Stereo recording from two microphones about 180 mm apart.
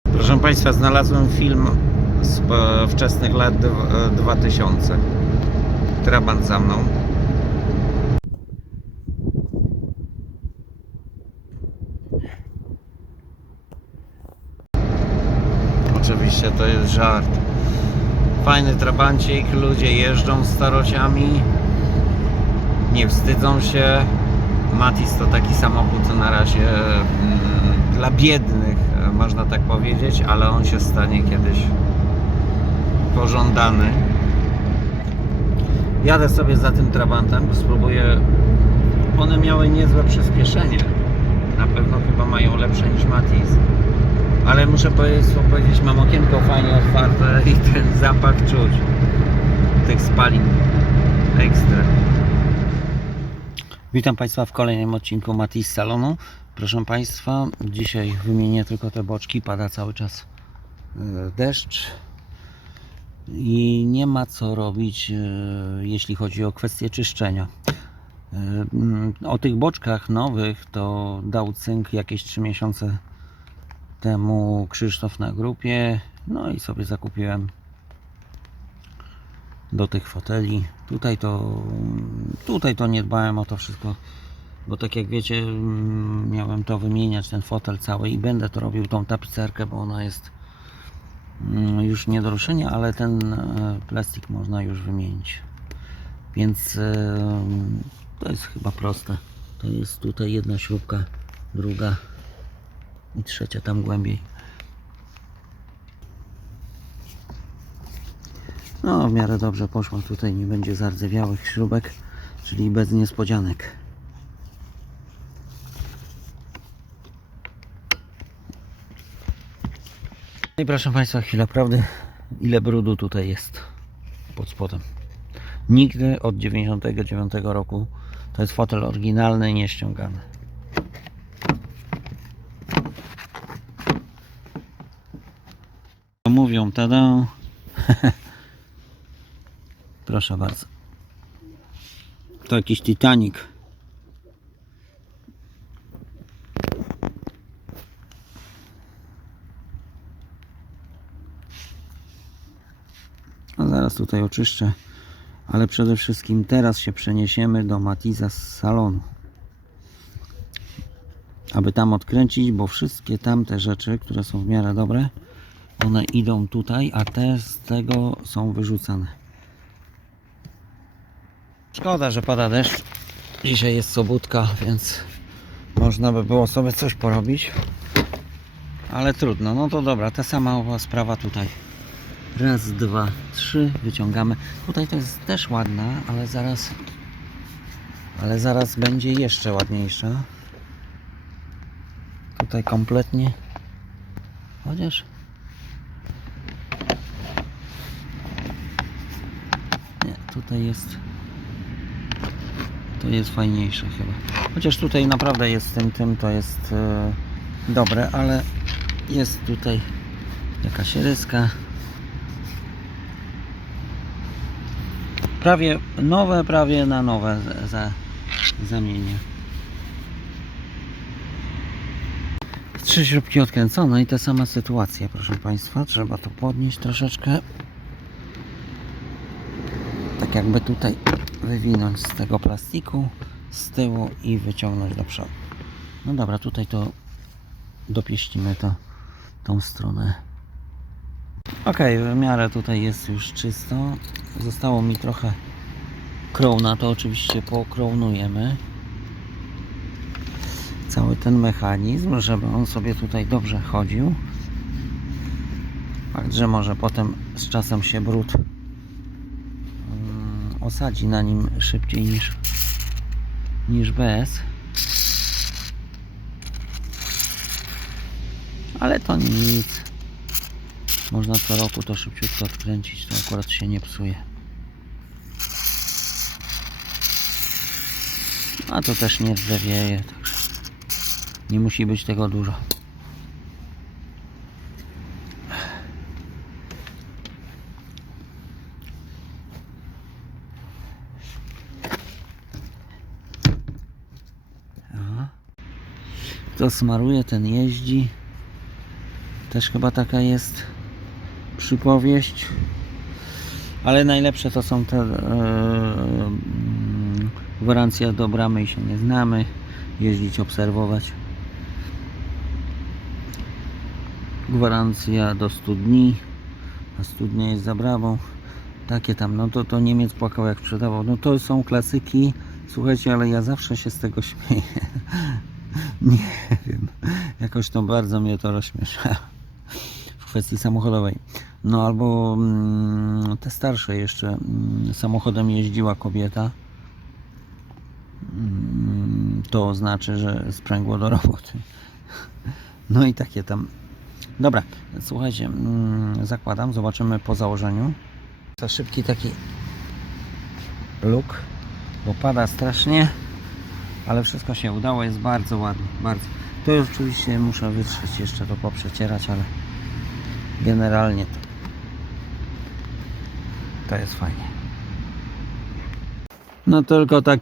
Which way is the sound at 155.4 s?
20° right (ahead or behind).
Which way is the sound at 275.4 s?
15° right (ahead or behind).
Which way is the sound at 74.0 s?
15° right (ahead or behind).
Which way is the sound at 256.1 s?
10° right (ahead or behind).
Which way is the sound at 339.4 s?
20° right (ahead or behind).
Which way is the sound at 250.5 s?
15° right (ahead or behind).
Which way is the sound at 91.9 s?
10° right (ahead or behind).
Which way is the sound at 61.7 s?
30° right (ahead or behind).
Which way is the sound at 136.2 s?
Centre (ahead or behind).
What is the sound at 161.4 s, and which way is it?
Speech, 20° right (ahead or behind).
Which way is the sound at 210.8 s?
10° right (ahead or behind).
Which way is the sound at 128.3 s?
10° right (ahead or behind).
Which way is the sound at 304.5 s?
20° right (ahead or behind).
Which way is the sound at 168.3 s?
25° right (ahead or behind).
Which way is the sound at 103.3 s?
5° left (ahead or behind).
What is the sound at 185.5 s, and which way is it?
Speech, 20° left (ahead or behind).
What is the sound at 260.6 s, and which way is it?
Speech, 15° right (ahead or behind).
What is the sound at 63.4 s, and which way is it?
Speech, 20° right (ahead or behind).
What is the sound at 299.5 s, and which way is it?
Speech, 20° right (ahead or behind).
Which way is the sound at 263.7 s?
10° right (ahead or behind).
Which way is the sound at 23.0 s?
10° right (ahead or behind).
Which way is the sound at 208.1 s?
Centre (ahead or behind).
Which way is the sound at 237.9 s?
25° right (ahead or behind).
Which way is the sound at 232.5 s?
40° right (ahead or behind).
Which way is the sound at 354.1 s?
15° right (ahead or behind).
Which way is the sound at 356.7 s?
15° right (ahead or behind).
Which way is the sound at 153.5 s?
20° right (ahead or behind).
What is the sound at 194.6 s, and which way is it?
Speech, 10° right (ahead or behind).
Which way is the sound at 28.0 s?
10° right (ahead or behind).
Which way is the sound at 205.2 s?
15° right (ahead or behind).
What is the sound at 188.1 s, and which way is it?
Speech, 20° right (ahead or behind).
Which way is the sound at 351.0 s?
15° right (ahead or behind).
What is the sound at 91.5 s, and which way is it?
Speech, 10° right (ahead or behind).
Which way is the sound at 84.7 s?
5° left (ahead or behind).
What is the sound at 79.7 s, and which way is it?
Speech, 10° right (ahead or behind).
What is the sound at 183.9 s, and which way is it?
Speech, 5° right (ahead or behind).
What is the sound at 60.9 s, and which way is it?
Speech, 15° right (ahead or behind).